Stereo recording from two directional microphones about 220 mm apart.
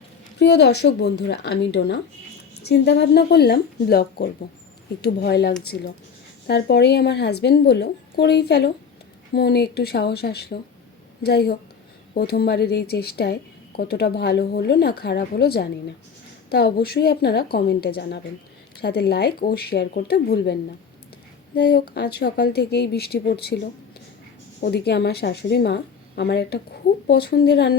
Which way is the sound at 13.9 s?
45° left (ahead or behind).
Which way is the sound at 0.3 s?
50° left (ahead or behind).